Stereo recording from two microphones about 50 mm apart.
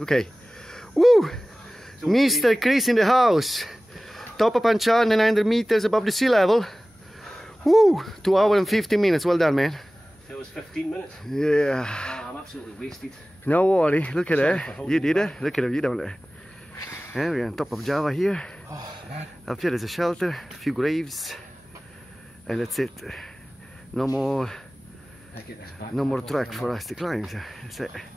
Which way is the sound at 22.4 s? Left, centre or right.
Centre.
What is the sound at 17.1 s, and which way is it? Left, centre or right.
Speech, centre.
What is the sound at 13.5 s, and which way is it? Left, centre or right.
Speech, left.